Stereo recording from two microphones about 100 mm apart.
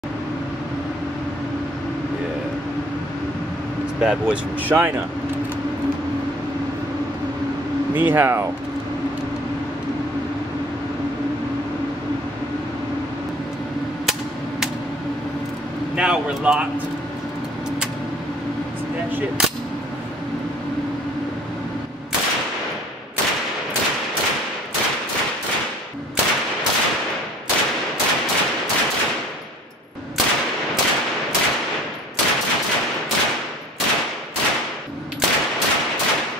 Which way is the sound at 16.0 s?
10° right (ahead or behind).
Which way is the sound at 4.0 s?
10° right (ahead or behind).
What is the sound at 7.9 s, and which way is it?
Speech, 20° right (ahead or behind).